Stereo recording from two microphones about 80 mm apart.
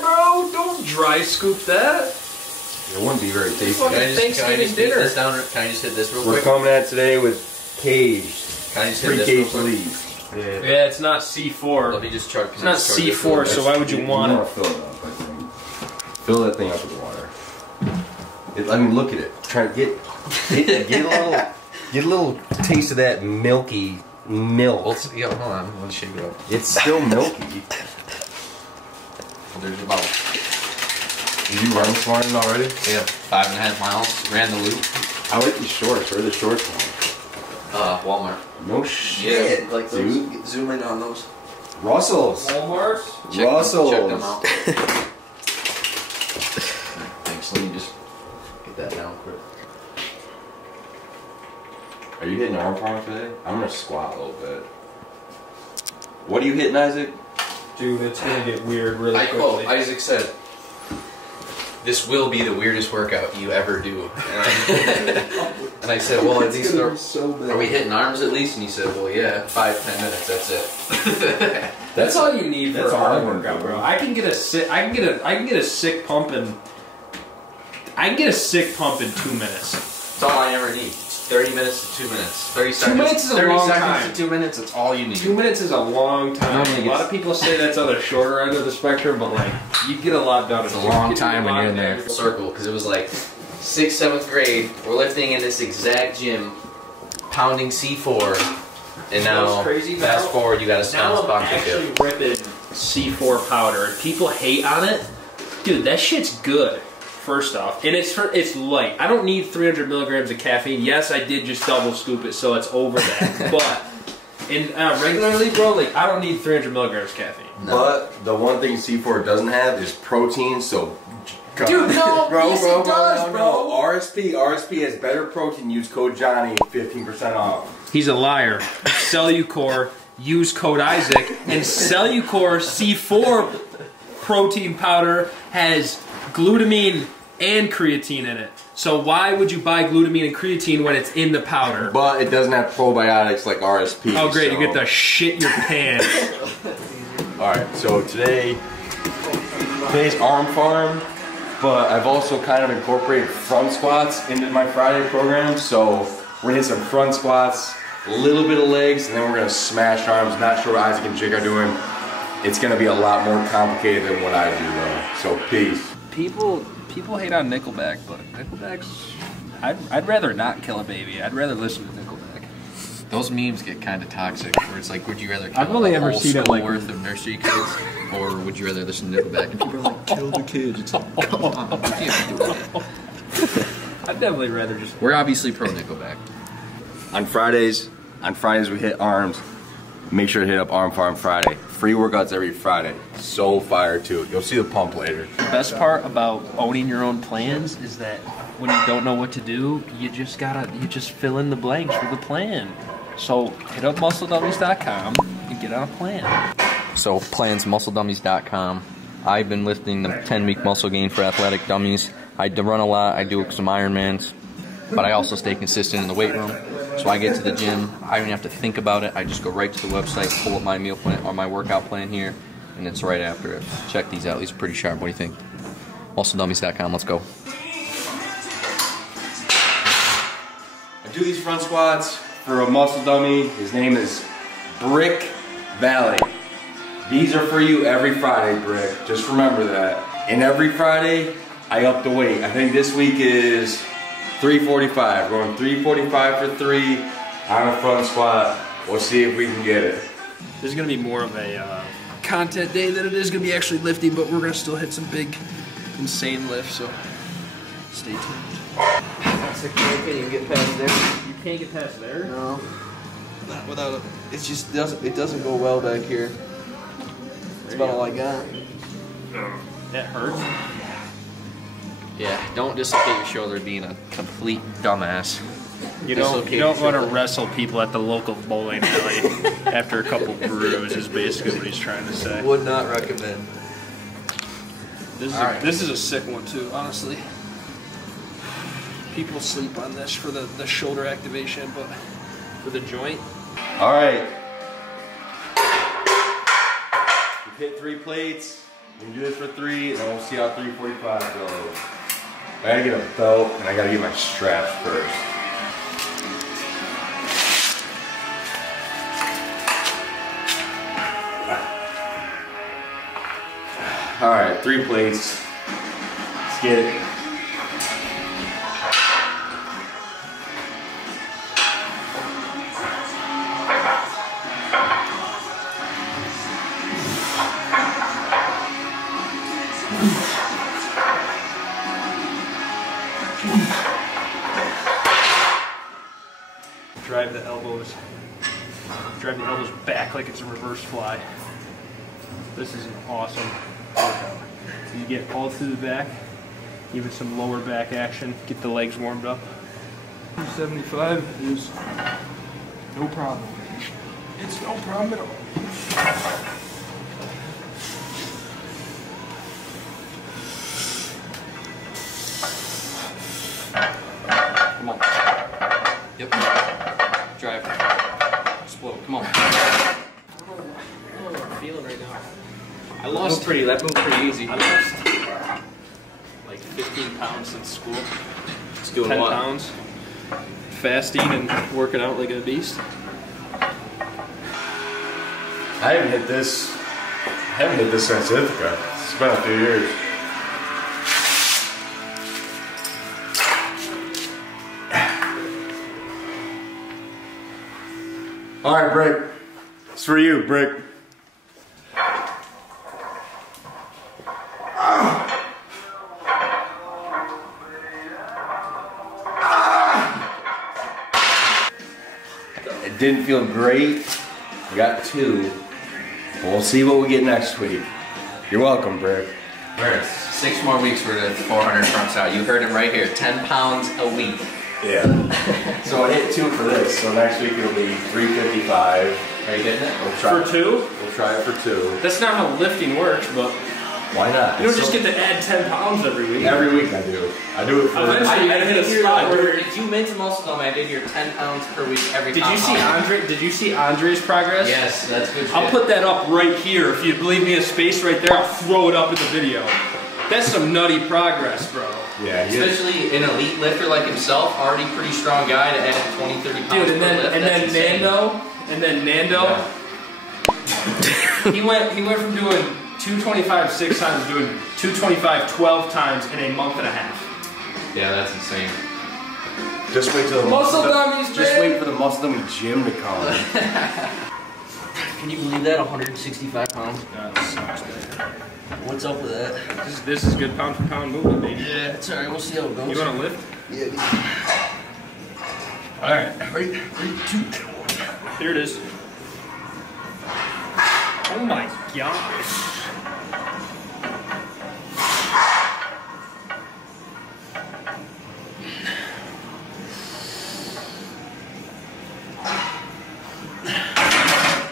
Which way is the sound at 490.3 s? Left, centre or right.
Left.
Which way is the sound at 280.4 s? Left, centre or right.
Centre.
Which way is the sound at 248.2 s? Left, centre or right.
Centre.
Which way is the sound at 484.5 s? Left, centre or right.
Left.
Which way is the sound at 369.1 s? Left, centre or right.
Centre.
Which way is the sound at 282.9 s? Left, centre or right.
Centre.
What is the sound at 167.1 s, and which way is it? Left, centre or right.
Speech, centre.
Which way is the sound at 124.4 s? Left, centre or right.
Centre.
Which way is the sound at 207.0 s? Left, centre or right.
Left.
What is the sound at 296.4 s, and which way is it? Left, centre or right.
Music, centre.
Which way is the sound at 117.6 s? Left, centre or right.
Left.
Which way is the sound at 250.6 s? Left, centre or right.
Centre.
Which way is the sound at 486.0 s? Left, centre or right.
Centre.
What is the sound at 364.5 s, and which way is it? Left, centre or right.
Fowl, centre.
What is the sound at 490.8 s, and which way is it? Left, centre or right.
Dog, left.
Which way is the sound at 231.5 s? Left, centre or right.
Centre.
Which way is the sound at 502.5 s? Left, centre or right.
Left.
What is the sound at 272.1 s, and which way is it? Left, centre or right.
A man's voice, centre.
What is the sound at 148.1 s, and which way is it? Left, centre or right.
Speech, centre.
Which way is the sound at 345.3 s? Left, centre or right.
Centre.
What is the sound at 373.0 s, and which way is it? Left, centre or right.
Speech, centre.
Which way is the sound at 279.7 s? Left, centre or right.
Centre.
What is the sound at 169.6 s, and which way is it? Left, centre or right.
Speech, centre.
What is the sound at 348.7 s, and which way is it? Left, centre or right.
Speech, centre.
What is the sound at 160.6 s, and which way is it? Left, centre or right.
Speech, centre.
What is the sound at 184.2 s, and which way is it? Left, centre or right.
Speech, left.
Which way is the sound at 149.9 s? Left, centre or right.
Centre.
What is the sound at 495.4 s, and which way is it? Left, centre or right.
Whip, left.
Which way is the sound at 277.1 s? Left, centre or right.
Centre.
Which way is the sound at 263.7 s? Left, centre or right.
Centre.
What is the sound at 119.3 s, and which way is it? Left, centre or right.
Speech, centre.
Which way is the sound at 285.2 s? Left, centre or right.
Centre.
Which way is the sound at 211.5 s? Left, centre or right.
Left.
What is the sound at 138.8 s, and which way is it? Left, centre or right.
Speech, centre.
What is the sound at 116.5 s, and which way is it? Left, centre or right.
Speech, centre.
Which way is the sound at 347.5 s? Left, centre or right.
Centre.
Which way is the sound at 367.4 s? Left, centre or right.
Centre.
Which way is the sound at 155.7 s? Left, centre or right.
Centre.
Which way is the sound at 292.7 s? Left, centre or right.
Centre.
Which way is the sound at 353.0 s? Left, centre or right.
Centre.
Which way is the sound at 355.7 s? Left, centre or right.
Centre.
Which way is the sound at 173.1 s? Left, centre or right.
Centre.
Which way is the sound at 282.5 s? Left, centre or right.
Centre.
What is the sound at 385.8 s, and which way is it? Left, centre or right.
Speech, centre.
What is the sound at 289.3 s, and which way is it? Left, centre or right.
Speech, centre.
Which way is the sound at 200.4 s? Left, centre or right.
Centre.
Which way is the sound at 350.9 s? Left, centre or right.
Centre.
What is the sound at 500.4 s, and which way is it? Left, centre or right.
Train, centre.